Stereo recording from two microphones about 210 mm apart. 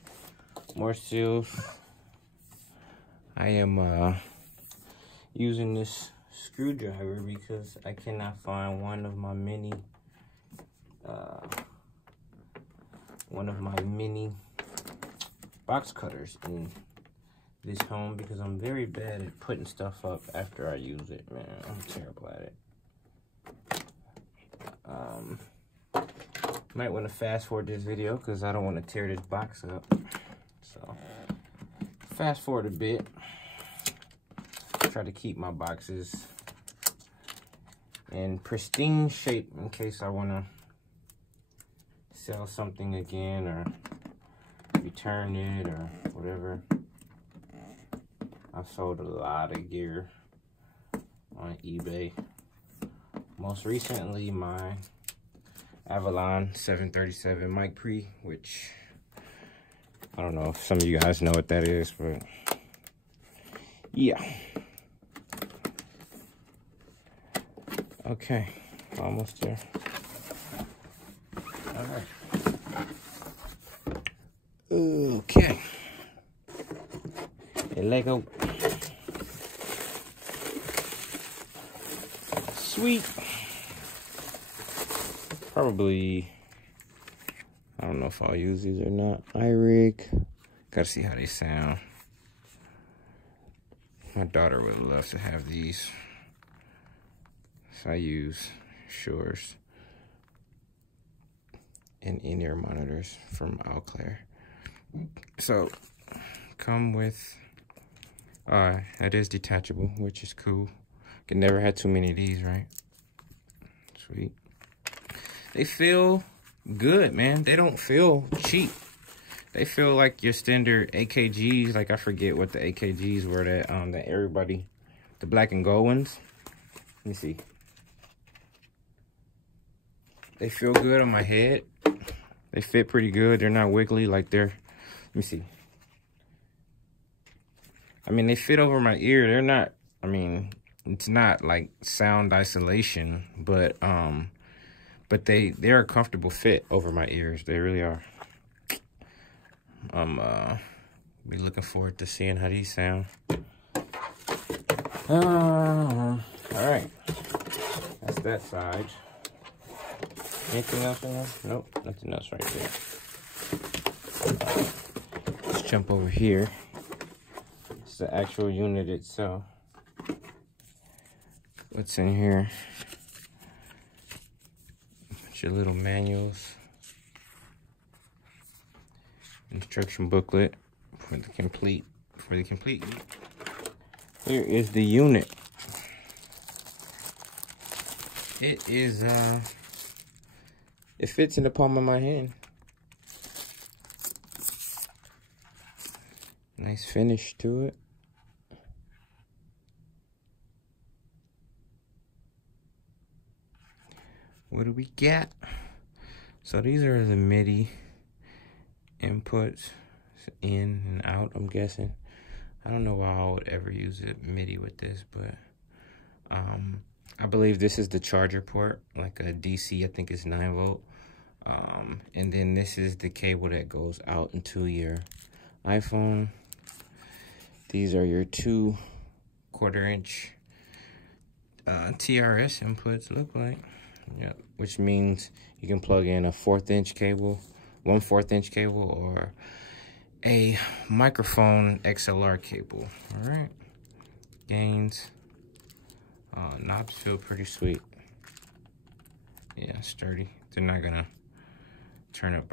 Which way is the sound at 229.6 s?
50° left (ahead or behind).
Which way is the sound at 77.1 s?
Centre (ahead or behind).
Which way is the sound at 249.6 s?
50° left (ahead or behind).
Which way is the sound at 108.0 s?
50° left (ahead or behind).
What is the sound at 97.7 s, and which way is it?
Speech, 45° left (ahead or behind).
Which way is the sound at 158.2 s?
30° left (ahead or behind).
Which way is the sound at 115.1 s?
45° left (ahead or behind).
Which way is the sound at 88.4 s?
40° right (ahead or behind).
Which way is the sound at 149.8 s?
45° left (ahead or behind).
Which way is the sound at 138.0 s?
45° left (ahead or behind).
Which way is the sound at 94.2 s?
50° left (ahead or behind).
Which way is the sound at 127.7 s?
35° left (ahead or behind).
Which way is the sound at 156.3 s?
5° left (ahead or behind).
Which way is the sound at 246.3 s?
50° left (ahead or behind).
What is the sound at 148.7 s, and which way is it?
Arrow, 40° left (ahead or behind).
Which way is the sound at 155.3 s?
25° left (ahead or behind).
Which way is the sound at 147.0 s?
45° left (ahead or behind).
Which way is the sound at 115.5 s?
45° left (ahead or behind).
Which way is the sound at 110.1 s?
50° left (ahead or behind).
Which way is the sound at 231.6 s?
50° left (ahead or behind).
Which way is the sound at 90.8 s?
50° left (ahead or behind).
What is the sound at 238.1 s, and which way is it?
Speech, 50° left (ahead or behind).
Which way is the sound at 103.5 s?
50° left (ahead or behind).